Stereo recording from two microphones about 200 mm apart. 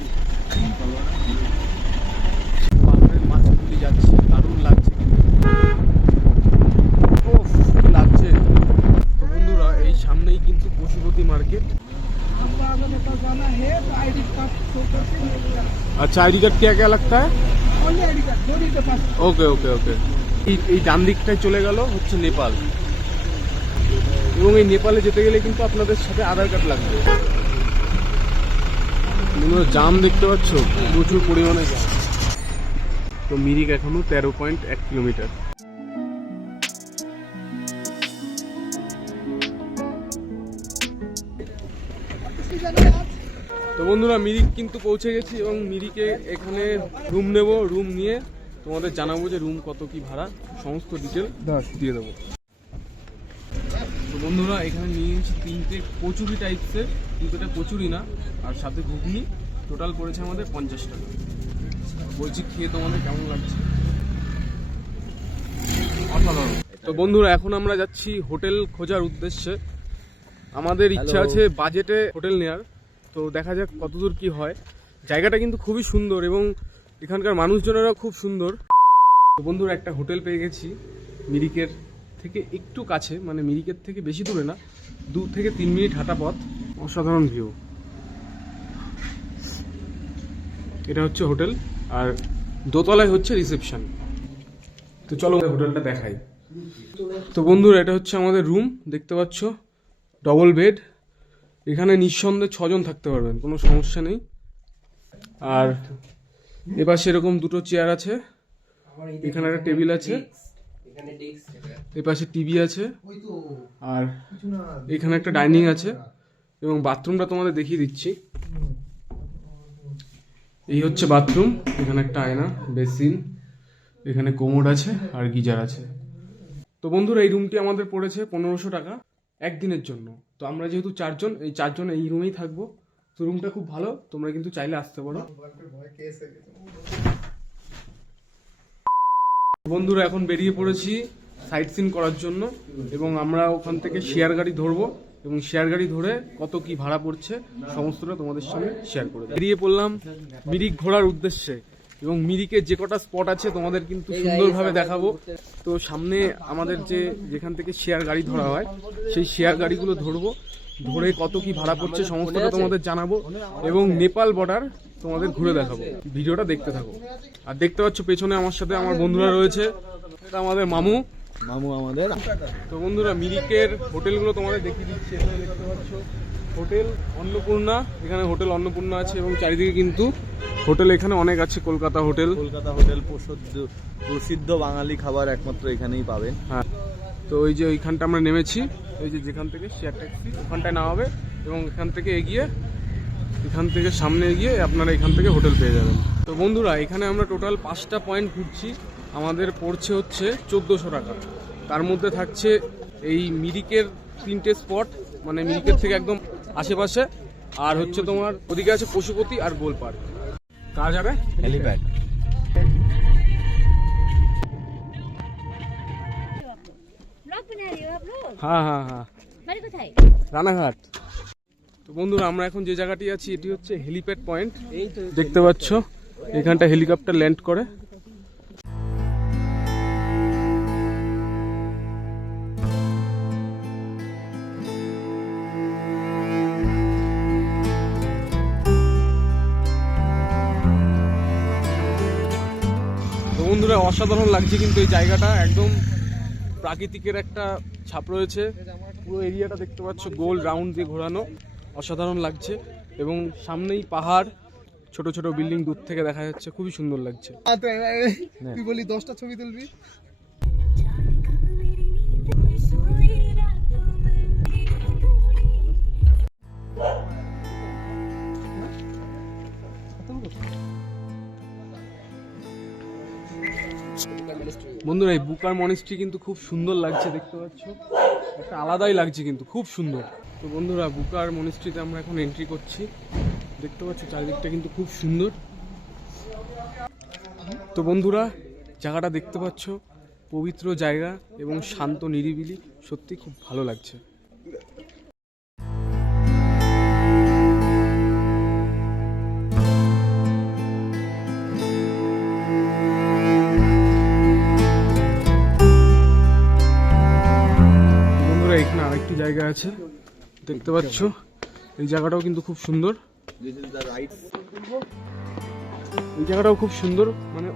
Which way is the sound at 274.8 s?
Centre (ahead or behind).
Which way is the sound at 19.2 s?
20° left (ahead or behind).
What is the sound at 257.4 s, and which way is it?
Speech, 55° right (ahead or behind).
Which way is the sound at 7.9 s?
Centre (ahead or behind).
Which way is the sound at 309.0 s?
10° left (ahead or behind).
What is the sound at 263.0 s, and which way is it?
Music, centre (ahead or behind).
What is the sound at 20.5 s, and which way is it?
Speech, 5° left (ahead or behind).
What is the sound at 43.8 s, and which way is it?
Speech, 5° right (ahead or behind).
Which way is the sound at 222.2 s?
Centre (ahead or behind).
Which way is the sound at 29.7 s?
25° left (ahead or behind).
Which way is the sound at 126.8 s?
5° right (ahead or behind).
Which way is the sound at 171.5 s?
30° left (ahead or behind).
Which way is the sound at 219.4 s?
60° left (ahead or behind).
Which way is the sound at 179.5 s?
55° left (ahead or behind).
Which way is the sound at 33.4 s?
10° left (ahead or behind).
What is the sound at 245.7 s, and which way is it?
Vehicle, 55° left (ahead or behind).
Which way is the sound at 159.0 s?
10° right (ahead or behind).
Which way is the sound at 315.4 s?
Centre (ahead or behind).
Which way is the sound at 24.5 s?
Centre (ahead or behind).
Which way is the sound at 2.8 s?
Centre (ahead or behind).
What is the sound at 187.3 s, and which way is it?
Speech, 5° right (ahead or behind).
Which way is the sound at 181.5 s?
5° left (ahead or behind).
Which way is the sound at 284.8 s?
60° left (ahead or behind).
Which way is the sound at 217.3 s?
40° left (ahead or behind).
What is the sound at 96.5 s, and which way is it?
A man's voice, 10° left (ahead or behind).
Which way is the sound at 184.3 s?
10° right (ahead or behind).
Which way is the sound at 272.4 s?
Centre (ahead or behind).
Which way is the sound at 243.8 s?
10° right (ahead or behind).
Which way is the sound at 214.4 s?
Centre (ahead or behind).